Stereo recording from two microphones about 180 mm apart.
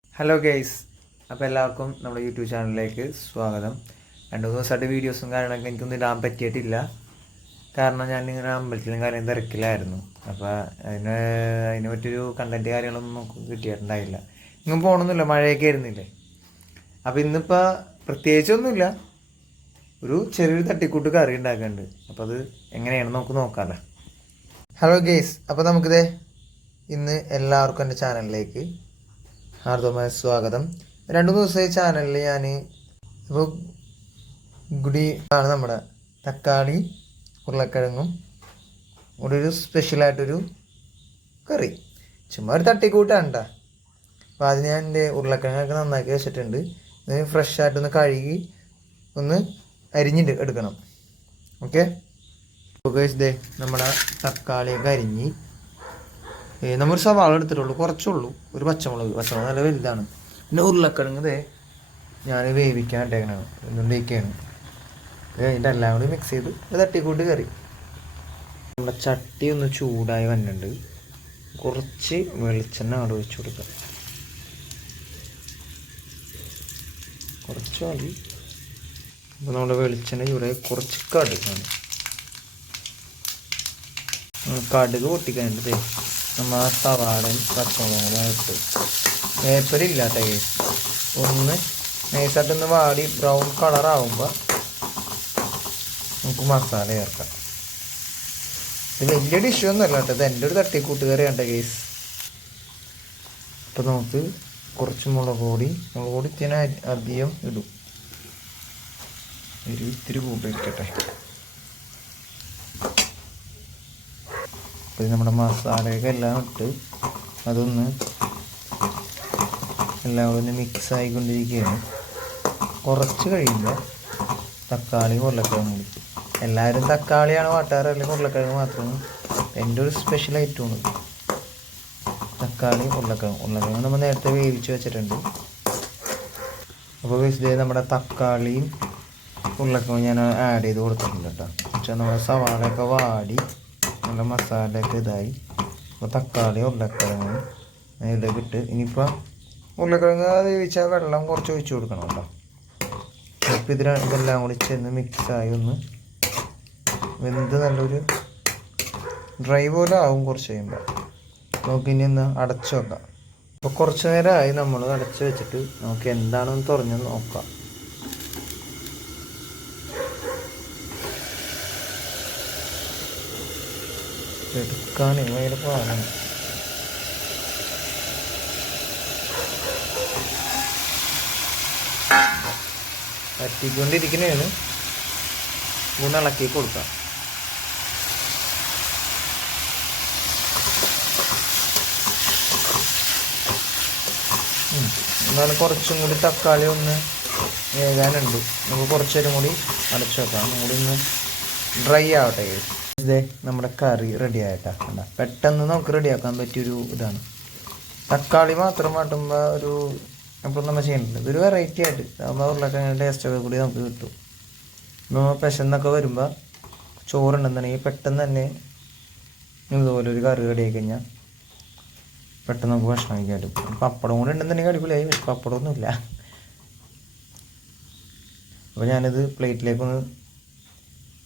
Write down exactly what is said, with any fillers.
Hello guys, അപ്പോൾ എല്ലാവർക്കും നമ്മുടെ യൂട്യൂബ് ചാനലിലേക്ക് സ്വാഗതം. രണ്ട് മൂന്ന് ദിവസമായിട്ട് വീഡിയോസും കാര്യങ്ങളൊക്കെ എനിക്കൊന്നും ഇടാൻ പറ്റിയിട്ടില്ല. കാരണം ഞാനിങ്ങനെ അമ്പലത്തിലും കാര്യം തിരക്കിലായിരുന്നു. അപ്പോൾ അതിന് അതിനെ പറ്റിയൊരു കണ്ടൻറ്റ് കാര്യങ്ങളൊന്നും നമുക്ക് കിട്ടിയിട്ടുണ്ടായില്ല. ഇങ്ങും പോകണമെന്നില്ല, മഴയൊക്കെ ആയിരുന്നില്ലേ. അപ്പോൾ ഇന്നിപ്പോൾ പ്രത്യേകിച്ചൊന്നുമില്ല, ഒരു ചെറിയൊരു തട്ടിക്കൂട്ട് കറി ഉണ്ടാക്കുന്നുണ്ട്. അപ്പോൾ അത് എങ്ങനെയാണെന്ന് നമുക്ക് നോക്കാമല്ലോ. ഹലോ ഗൈസ്, അപ്പോൾ നമുക്കിതേ ഇന്ന് എല്ലാവർക്കും എൻ്റെ ചാനലിലേക്ക് ഹാർദവമായ സ്വാഗതം. രണ്ടു മൂന്ന് ദിവസമായി ചാനലിൽ ഞാൻ ഇപ്പോൾ ഗുഡി ആണ് നമ്മുടെ തക്കാളി ഉരുളക്കിഴങ്ങും ഇവിടെ ഒരു സ്പെഷ്യലായിട്ടൊരു കറി, ചുമ്മാ ഒരു തട്ടിക്കൂട്ടാണ് കേട്ടോ. അപ്പോൾ അതിന് ഞാൻ എൻ്റെ ഉരുളക്കിഴങ്ങൊക്കെ നന്നാക്കി വെച്ചിട്ടുണ്ട്. ഇത് ഫ്രഷായിട്ടൊന്ന് കഴുകി ഒന്ന് അരിഞ്ഞിട്ട് എടുക്കണം. ഓക്കെ, അപ്പോൾ ഇതേ നമ്മുടെ തക്കാളിയൊക്കെ അരിഞ്ഞ് നമ്മൊരു സവാള എടുത്തിട്ടുള്ളൂ, കുറച്ചുള്ളൂ. ഒരു പച്ചമുളക് പച്ചമുളക് നല്ല വലുതാണ്. പിന്നെ ഉരുളക്കിഴങ്ങ് ദേ ഞാൻ വേവിക്കാൻ ഇട്ടേക്കണതാണ്, എന്തുകൊണ്ടിരിക്കുകയാണ്. അതിൻ്റെ എല്ലാം കൂടി മിക്സ് ചെയ്ത് തട്ടിക്കൂട്ട് കറി. നമ്മുടെ ചട്ടി ഒന്ന് ചൂടായി വന്നിട്ടുണ്ട്. കുറച്ച് വെളിച്ചെണ്ണ അവിടെ ഒഴിച്ചു കൊടുക്കാം. കുറച്ച് മതി. അപ്പോൾ നമ്മുടെ വെളിച്ചെണ്ണ ചൂടായി കുറച്ച് കടുകാണ്. കടുക് പൊട്ടിക്കാനുണ്ട്. നമ്മൾ ആ സവാളയും പച്ചമുളകും ഇട്ട് വേപ്പരില്ലാത്ത കേസ് ഒന്ന് നൈസായിട്ടൊന്ന് വാടി ബ്രൗൺ കളറാവുമ്പോൾ നമുക്ക് മസാല ചേർക്കാം. ഇത് വലിയ ഡിഷൊന്നും അല്ല കേട്ടോ, ഇത് എൻ്റെ ഒരു തട്ടിക്കൂട്ടുകറി കണ്ട കേസ്. അപ്പോൾ നമുക്ക് കുറച്ച് മുളക് പൊടി മുളക് പൊടി ഇത്തിരി അധികം ഇടും, ഒരു ഇത്തിരി കൂട്ടി ഇരിക്കട്ടെ. അപ്പോൾ നമ്മുടെ മസാലയൊക്കെ എല്ലാം ഇട്ട് അതൊന്ന് എല്ലാം കൂടെ ഒന്ന് മിക്സ് ആയിക്കൊണ്ടിരിക്കുകയാണ്. കുറച്ച് കഴിയുമ്പോൾ തക്കാളി ഉരുളക്കിഴങ്ങ് കൂടി. എല്ലാവരും തക്കാളിയാണ് വാട്ടാറ്, അല്ലെങ്കിൽ ഉരുളക്കിഴങ്ങ് മാത്രമാണ്. എൻ്റെ ഒരു സ്പെഷ്യൽ ഐറ്റമാണ് തക്കാളി ഉരുളക്കിഴങ്ങ്. ഉരുളക്കിഴങ്ങ് നമ്മൾ നേരത്തെ വേവിച്ച് വെച്ചിട്ടുണ്ട്. അപ്പോൾ വെച്ചിട്ട് നമ്മുടെ തക്കാളിയും ഉരുളക്കിഴങ്ങ് ഞാൻ ആഡ് ചെയ്ത് കൊടുത്തിട്ടുണ്ട് കേട്ടോ. പക്ഷേ നമ്മുടെ സവാളയൊക്കെ വാടി നല്ല മസാലയൊക്കെ ഇതായി. അപ്പോൾ തക്കാളി ഉരുളക്കിഴങ്ങ് ഇതിലേക്ക് ഇട്ട് ഇനിയിപ്പോൾ ഉരുളക്കിഴങ്ങ് വേവിച്ചാൽ വെള്ളം കുറച്ച് ഒഴിച്ച് കൊടുക്കണം കേട്ടോ. അപ്പോൾ ഇതിന് ഇതെല്ലാം കൂടി ചെന്ന് മിക്സായി ഒന്ന് വെന്ത് നല്ലൊരു ഡ്രൈ പോലെ ആവും കുറച്ച് കഴിയുമ്പോൾ. നമുക്ക് ഇനി ഒന്ന് അടച്ചു വെക്കാം. അപ്പോൾ കുറച്ച് നേരമായി നമ്മൾ അടച്ച് വെച്ചിട്ട് നമുക്ക് എന്താണെന്ന് തുറന്ന് നോക്കാം. എടുക്കാൻ ഭയങ്കര പാടാണ്. പറ്റിക്കൊണ്ടിരിക്കുന്നതാണ്, ഒന്ന് ഇളക്കി കൊടുക്കാം. എന്നാലും കുറച്ചും കൂടി തക്കാളി ഒന്ന് വേകാനുണ്ട്. നമുക്ക് കുറച്ച് നേരം കൂടി അടച്ചു വെക്കാം, കൂടി ഒന്ന് ഡ്രൈ ആവട്ടെ. ഇതേ നമ്മുടെ കറി റെഡി ആയിട്ടാ. കണ്ട, പെട്ടെന്ന് നമുക്ക് റെഡിയാക്കാൻ പറ്റിയൊരു ഇതാണ്. തക്കാളി മാത്രം വാട്ടുമ്പോൾ ഒരു എപ്പോഴും നമ്മൾ ചെയ്യുന്നുണ്ട്. ഇതൊരു വെറൈറ്റി ആയിട്ട് നമ്മൾ ഉരുളക്കിഴങ്ങ് ടേസ്റ്റൊക്കെ കൂടി നമുക്ക് കിട്ടും. നമ്മൾ പെശന്നൊക്കെ വരുമ്പോൾ ചോറുണ്ടെന്നുണ്ടെങ്കിൽ പെട്ടെന്ന് തന്നെ ഇതുപോലെ ഒരു കറി റെഡിയായി കഴിഞ്ഞാൽ പെട്ടെന്ന് നമുക്ക് ഭക്ഷണം കഴിക്കാൻ പറ്റും. പപ്പടം കൂടെ ഉണ്ടെന്നുണ്ടെങ്കിൽ അടിപൊളിയായി. പക്ഷെ പപ്പടമൊന്നുമില്ല. അപ്പോൾ ഞാനിത് പ്ലേറ്റിലേക്കൊന്ന്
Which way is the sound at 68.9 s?
25° left (ahead or behind).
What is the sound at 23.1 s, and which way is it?
Speech, 10° left (ahead or behind).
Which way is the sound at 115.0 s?
5° left (ahead or behind).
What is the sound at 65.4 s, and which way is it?
Speech, 15° right (ahead or behind).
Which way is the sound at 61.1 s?
10° right (ahead or behind).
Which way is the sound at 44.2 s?
5° right (ahead or behind).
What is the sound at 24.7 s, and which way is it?
Speech, 5° right (ahead or behind).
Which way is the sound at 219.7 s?
10° right (ahead or behind).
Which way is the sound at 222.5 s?
5° right (ahead or behind).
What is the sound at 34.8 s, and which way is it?
Speech, 5° right (ahead or behind).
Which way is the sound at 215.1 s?
5° right (ahead or behind).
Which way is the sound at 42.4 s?
10° right (ahead or behind).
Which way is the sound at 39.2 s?
Centre (ahead or behind).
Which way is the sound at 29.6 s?
5° right (ahead or behind).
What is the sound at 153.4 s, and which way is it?
Speech, 5° right (ahead or behind).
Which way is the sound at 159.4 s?
5° right (ahead or behind).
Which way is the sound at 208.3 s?
5° right (ahead or behind).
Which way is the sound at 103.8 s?
15° left (ahead or behind).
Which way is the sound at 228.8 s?
15° right (ahead or behind).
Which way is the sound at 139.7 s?
5° right (ahead or behind).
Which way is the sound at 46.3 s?
5° right (ahead or behind).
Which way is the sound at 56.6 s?
Centre (ahead or behind).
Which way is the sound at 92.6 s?
Centre (ahead or behind).